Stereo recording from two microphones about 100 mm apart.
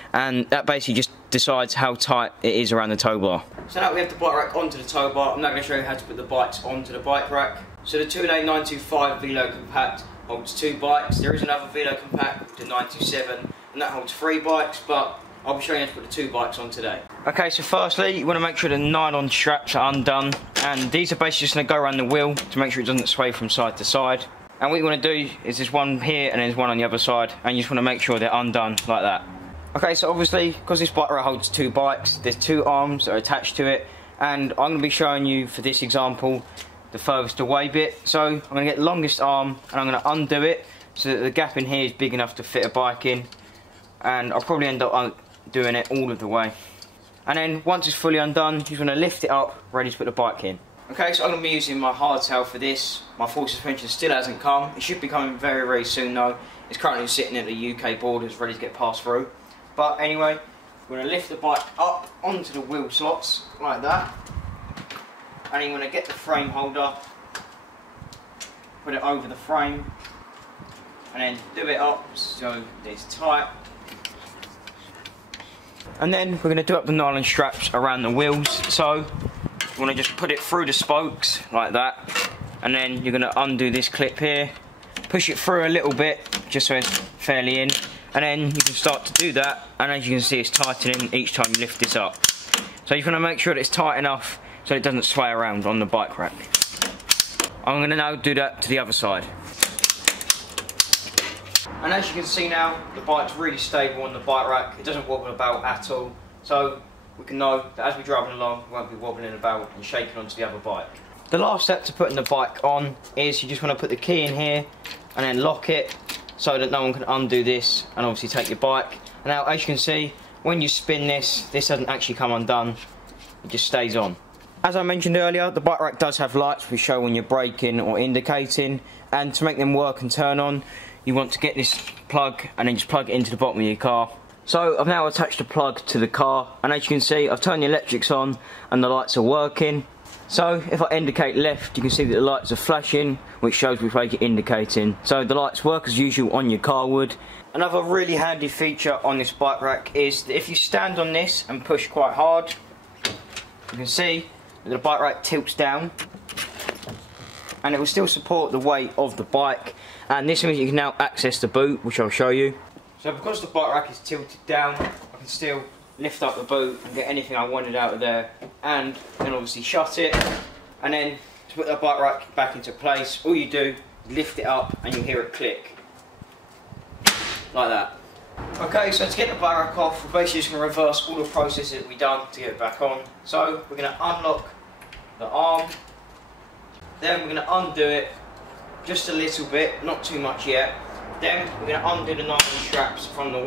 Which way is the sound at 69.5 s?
15° right (ahead or behind).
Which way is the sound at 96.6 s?
5° right (ahead or behind).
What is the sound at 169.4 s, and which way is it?
Speech, 5° left (ahead or behind).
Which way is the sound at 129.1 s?
30° right (ahead or behind).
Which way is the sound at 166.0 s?
10° left (ahead or behind).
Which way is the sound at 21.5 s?
5° right (ahead or behind).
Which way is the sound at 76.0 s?
30° right (ahead or behind).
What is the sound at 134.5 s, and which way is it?
Speech, 10° left (ahead or behind).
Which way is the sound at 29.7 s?
20° right (ahead or behind).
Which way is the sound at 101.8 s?
5° left (ahead or behind).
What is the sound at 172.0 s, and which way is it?
A man's voice, 5° left (ahead or behind).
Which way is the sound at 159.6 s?
Centre (ahead or behind).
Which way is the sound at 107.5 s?
5° left (ahead or behind).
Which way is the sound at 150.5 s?
15° right (ahead or behind).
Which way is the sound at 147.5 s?
15° right (ahead or behind).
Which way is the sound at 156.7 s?
10° left (ahead or behind).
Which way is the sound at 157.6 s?
25° right (ahead or behind).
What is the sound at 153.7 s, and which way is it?
Speech, 5° right (ahead or behind).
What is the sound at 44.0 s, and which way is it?
Speech, 10° right (ahead or behind).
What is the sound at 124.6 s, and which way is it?
Speech, 20° right (ahead or behind).